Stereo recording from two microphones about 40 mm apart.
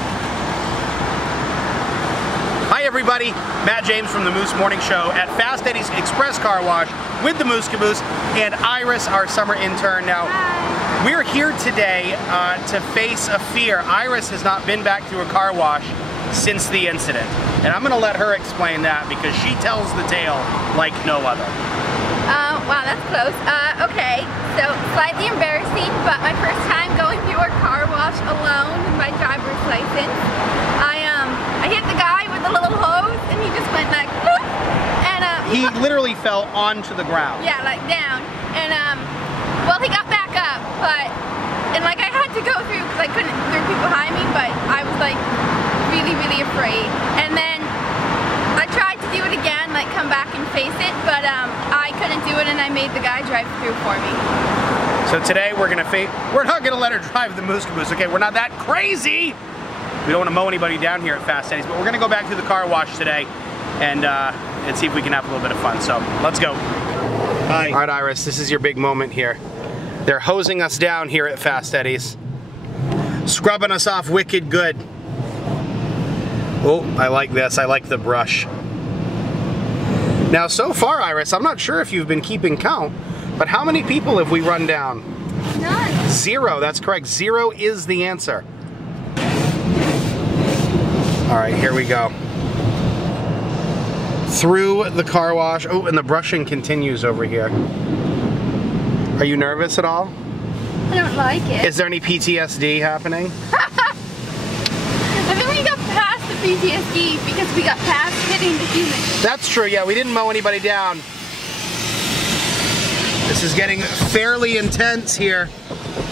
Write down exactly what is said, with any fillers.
Hi everybody, Matt James from the Moose Morning Show at Fast Eddie's Express Car Wash with the Moose Caboose and Iris, our summer intern. Now, Hi. We're here today uh, to face a fear. Iris has not been back to a car wash since the incident. And I'm going to let her explain that because she tells the tale like no other. Uh, wow, that's close. Uh, okay, so slightly embarrassing, but my first time going through a car wash alone with my driver's license. I um, I hit the guy with the little hose and he just went like, whoop, and uh, he literally fell onto the ground. Yeah, like down. And um, well, he got back up, but, and like I had to go through because I couldn't, there were people behind me, but I was like really, really afraid. And then I tried to do it again, like come back and face it, but um, I couldn't do it and I made the guy drive through for me. So today we're gonna face, we're not gonna let her drive the Moose Caboose, okay? We're not that crazy. We don't wanna mow anybody down here at Fast Eddie's, but we're gonna go back to the car wash today and, uh, and see if we can have a little bit of fun. So let's go. Hi. All right, Iris, this is your big moment here. They're hosing us down here at Fast Eddie's. Scrubbing us off wicked good. Oh, I like this. I like the brush. Now, so far, Iris, I'm not sure if you've been keeping count, but how many people have we run down? None. Zero, that's correct. Zero is the answer. All right, here we go. Through the car wash. Oh, and the brushing continues over here. Are you nervous at all? I don't like it. Is there any P T S D happening? I think we got past the P T S D because we got past hitting the human. That's true, yeah, we didn't mow anybody down. This is getting fairly intense here.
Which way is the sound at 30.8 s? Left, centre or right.
Centre.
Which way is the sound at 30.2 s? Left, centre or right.
Left.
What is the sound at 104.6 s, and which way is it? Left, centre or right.
Waves, centre.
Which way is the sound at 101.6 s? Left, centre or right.
Right.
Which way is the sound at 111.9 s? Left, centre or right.
Centre.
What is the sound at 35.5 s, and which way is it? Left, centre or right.
Speech, centre.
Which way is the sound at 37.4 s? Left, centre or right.
Centre.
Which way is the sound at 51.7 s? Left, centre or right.
Centre.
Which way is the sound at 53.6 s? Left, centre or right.
Centre.